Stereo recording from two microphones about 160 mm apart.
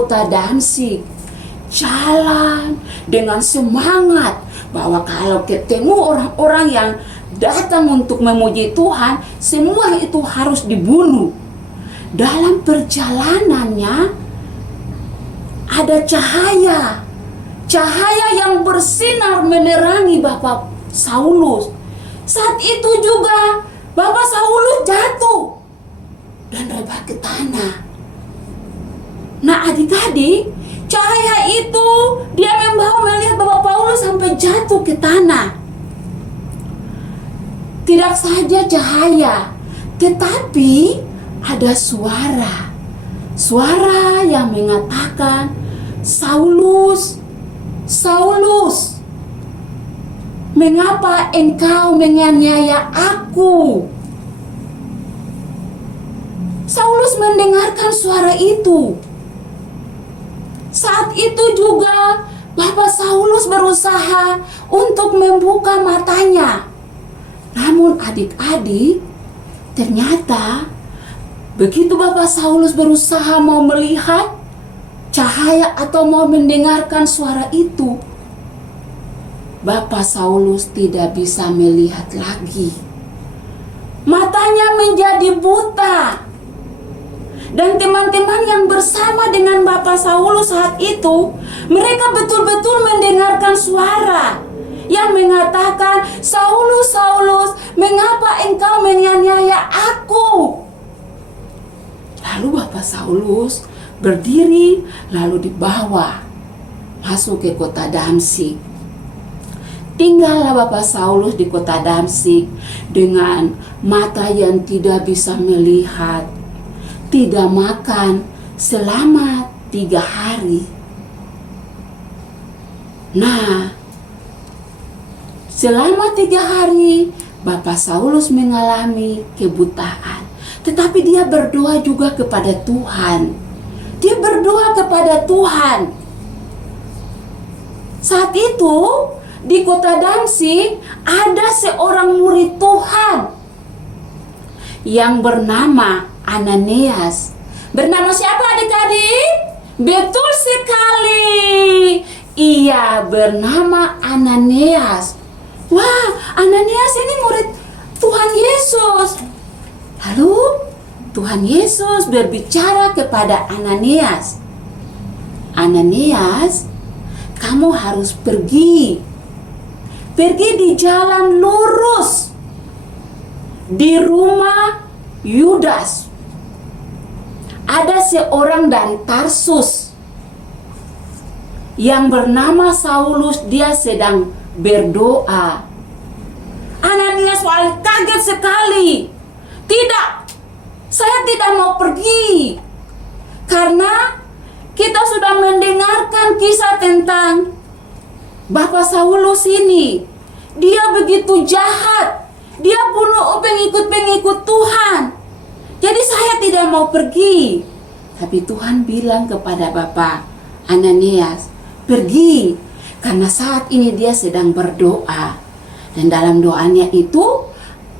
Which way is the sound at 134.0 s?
20° left (ahead or behind).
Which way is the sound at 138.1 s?
10° left (ahead or behind).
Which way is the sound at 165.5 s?
10° left (ahead or behind).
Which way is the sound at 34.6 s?
15° left (ahead or behind).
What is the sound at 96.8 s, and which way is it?
Child singing, 25° left (ahead or behind).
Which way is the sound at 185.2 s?
20° left (ahead or behind).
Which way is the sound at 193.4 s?
20° left (ahead or behind).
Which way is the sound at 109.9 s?
10° left (ahead or behind).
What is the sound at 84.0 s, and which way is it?
A woman's voice, 15° left (ahead or behind).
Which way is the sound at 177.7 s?
10° left (ahead or behind).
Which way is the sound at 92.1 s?
25° left (ahead or behind).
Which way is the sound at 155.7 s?
10° left (ahead or behind).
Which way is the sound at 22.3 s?
20° left (ahead or behind).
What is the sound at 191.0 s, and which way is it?
A woman's voice, 15° left (ahead or behind).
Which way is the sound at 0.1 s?
25° left (ahead or behind).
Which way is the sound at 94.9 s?
10° left (ahead or behind).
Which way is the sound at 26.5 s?
20° left (ahead or behind).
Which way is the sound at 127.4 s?
15° left (ahead or behind).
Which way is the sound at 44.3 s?
10° left (ahead or behind).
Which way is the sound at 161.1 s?
5° left (ahead or behind).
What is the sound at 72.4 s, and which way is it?
A woman's voice, 25° left (ahead or behind).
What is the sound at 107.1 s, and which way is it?
Child singing, 20° left (ahead or behind).